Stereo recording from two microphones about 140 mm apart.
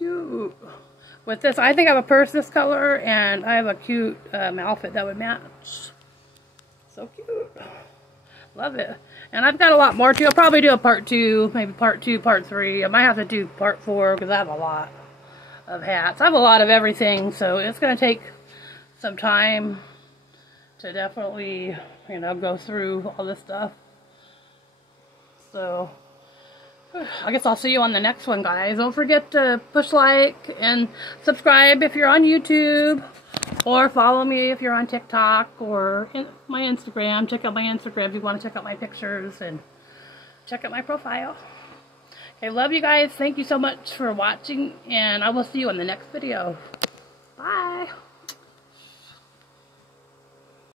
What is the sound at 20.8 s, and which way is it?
A woman's voice, 25° left (ahead or behind).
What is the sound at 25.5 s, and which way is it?
A woman's voice, 20° left (ahead or behind).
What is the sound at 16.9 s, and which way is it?
A woman's voice, 25° left (ahead or behind).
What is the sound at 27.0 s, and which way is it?
A woman's voice, 30° left (ahead or behind).